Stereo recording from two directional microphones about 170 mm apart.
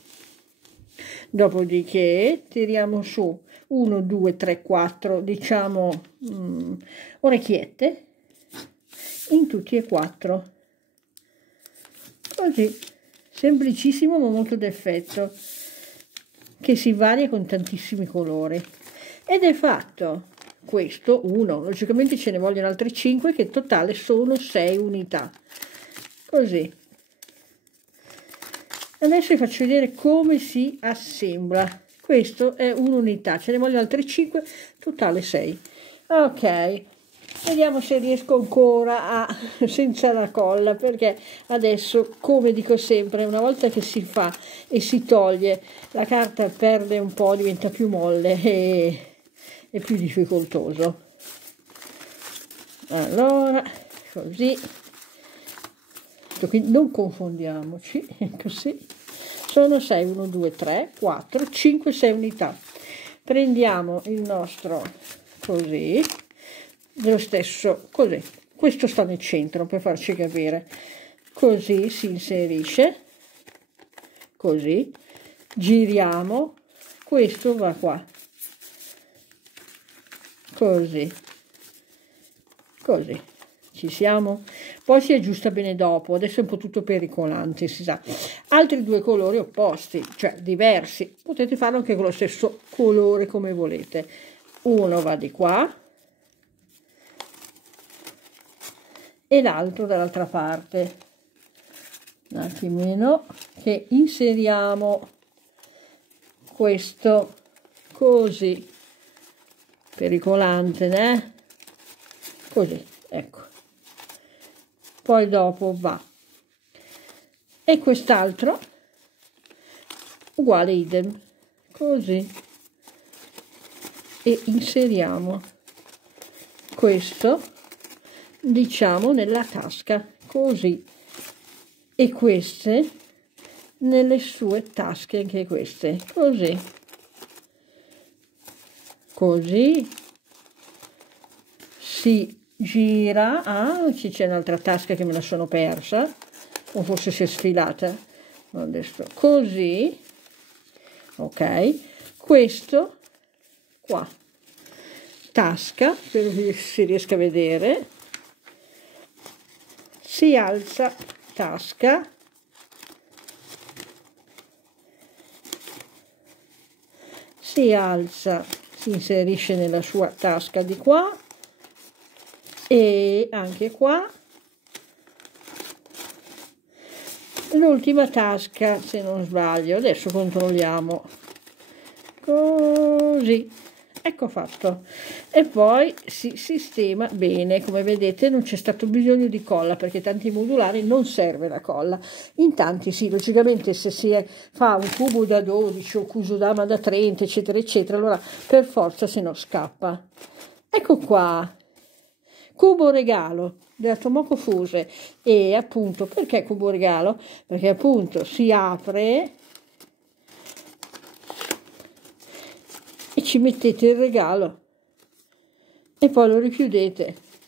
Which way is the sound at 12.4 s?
45° right (ahead or behind).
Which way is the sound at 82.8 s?
45° right (ahead or behind).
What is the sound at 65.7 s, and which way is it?
Speech, 45° right (ahead or behind).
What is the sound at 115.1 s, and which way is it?
Speech, 30° right (ahead or behind).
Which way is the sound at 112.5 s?
35° right (ahead or behind).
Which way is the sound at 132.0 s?
35° right (ahead or behind).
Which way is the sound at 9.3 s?
40° right (ahead or behind).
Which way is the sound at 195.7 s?
25° right (ahead or behind).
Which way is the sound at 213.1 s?
35° right (ahead or behind).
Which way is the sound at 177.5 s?
40° right (ahead or behind).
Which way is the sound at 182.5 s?
10° left (ahead or behind).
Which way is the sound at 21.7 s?
45° right (ahead or behind).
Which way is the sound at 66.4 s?
40° right (ahead or behind).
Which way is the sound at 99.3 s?
35° right (ahead or behind).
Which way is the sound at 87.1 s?
45° right (ahead or behind).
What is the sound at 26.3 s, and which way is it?
Speech, 45° right (ahead or behind).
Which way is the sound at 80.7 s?
40° right (ahead or behind).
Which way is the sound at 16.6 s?
45° right (ahead or behind).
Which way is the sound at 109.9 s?
35° right (ahead or behind).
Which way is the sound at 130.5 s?
35° right (ahead or behind).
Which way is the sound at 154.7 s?
45° right (ahead or behind).